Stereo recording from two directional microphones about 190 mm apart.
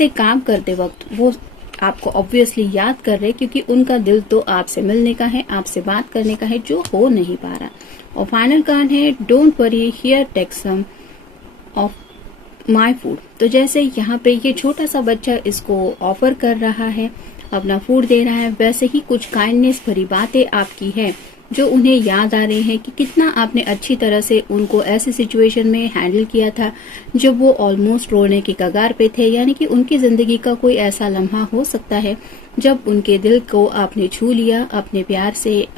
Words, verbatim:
से काम करते वक्त वो आपको ऑब्वियसली याद कर रहे, क्योंकि उनका दिल तो आपसे मिलने का है, आपसे बात करने का है, जो हो नहीं पा रहा। और फाइनल कार्ड है don't worry here take some of my food. तो जैसे यहाँ पे ये छोटा सा बच्चा इसको ऑफर कर रहा है, अपना फूड दे रहा है, वैसे ही कुछ काइंडनेस भरी बातें आपकी है जो उन्हें याद आ रही है कि कितना आपने अच्छी तरह से उनको ऐसी सिचुएशन में हैंडल किया था जब वो ऑलमोस्ट रोने की कगार पे थे। यानी कि उनकी जिंदगी का कोई ऐसा लम्हा हो सकता है जब उनके दिल को आपने छू लिया अपने प्यार से,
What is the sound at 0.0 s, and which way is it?
Speech, 45° left (ahead or behind).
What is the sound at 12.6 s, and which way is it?
Speech, 45° left (ahead or behind).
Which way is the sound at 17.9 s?
45° left (ahead or behind).